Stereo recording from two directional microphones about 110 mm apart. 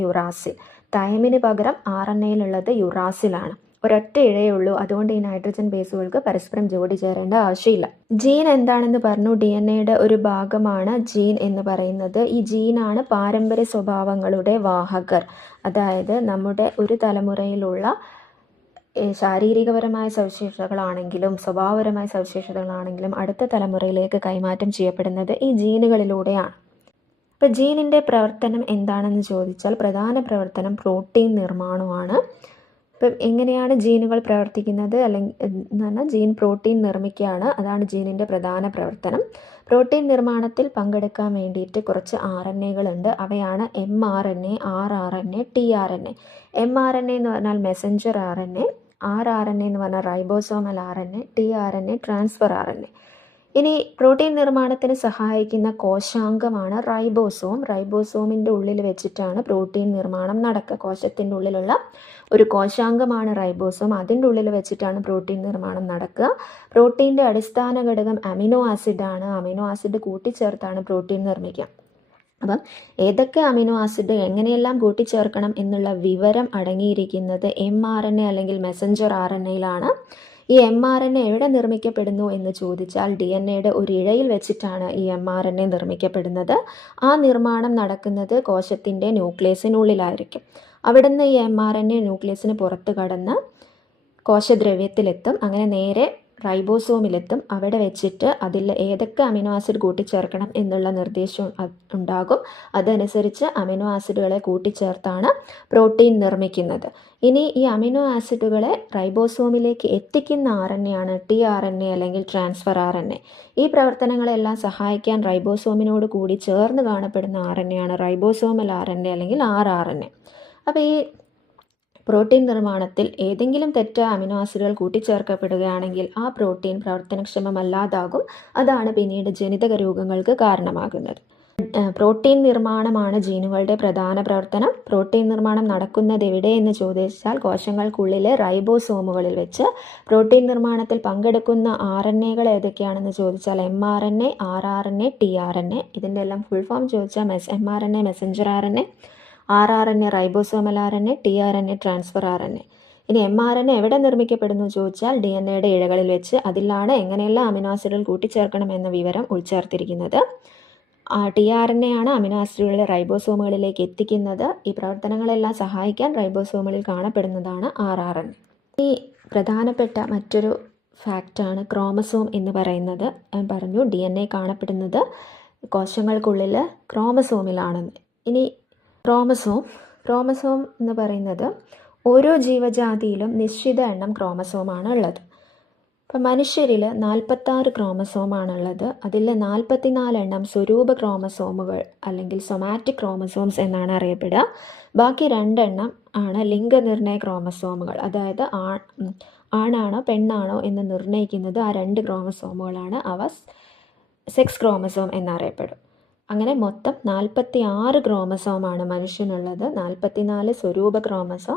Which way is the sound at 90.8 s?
35° left (ahead or behind).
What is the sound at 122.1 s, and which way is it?
A woman's voice, 40° left (ahead or behind).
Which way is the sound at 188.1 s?
35° left (ahead or behind).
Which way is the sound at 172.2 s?
55° left (ahead or behind).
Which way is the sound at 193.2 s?
60° left (ahead or behind).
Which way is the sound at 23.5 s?
20° left (ahead or behind).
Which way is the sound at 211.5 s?
15° left (ahead or behind).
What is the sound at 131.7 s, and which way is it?
A woman's voice, 30° left (ahead or behind).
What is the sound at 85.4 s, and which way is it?
A woman's voice, 45° left (ahead or behind).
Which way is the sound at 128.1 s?
25° left (ahead or behind).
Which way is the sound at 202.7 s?
60° left (ahead or behind).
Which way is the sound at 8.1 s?
10° left (ahead or behind).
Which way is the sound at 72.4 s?
30° left (ahead or behind).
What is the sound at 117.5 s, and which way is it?
Speech, 70° left (ahead or behind).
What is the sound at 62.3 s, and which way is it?
Speech, 15° left (ahead or behind).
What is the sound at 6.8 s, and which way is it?
A woman's voice, 35° left (ahead or behind).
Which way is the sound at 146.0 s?
25° left (ahead or behind).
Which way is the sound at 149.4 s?
20° left (ahead or behind).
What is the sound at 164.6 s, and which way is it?
A woman's voice, 30° left (ahead or behind).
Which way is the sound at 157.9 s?
55° left (ahead or behind).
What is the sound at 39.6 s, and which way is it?
A woman's voice, 25° left (ahead or behind).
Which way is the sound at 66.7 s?
20° left (ahead or behind).